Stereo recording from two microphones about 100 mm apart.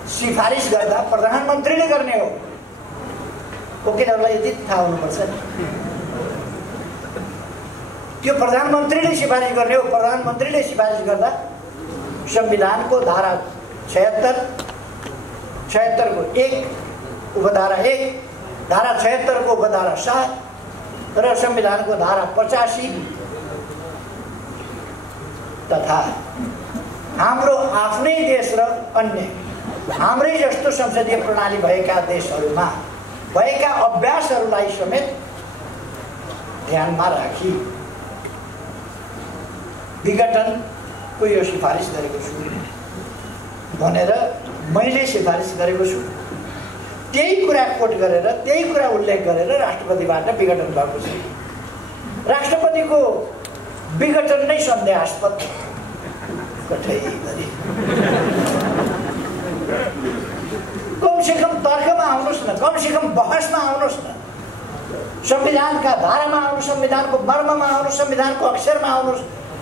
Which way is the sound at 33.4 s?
30° right (ahead or behind).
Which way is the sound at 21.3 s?
30° right (ahead or behind).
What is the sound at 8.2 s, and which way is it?
A man's voice, 30° right (ahead or behind).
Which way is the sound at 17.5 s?
30° right (ahead or behind).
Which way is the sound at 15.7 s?
30° right (ahead or behind).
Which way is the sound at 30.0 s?
35° right (ahead or behind).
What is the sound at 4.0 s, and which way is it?
A man's voice, 30° right (ahead or behind).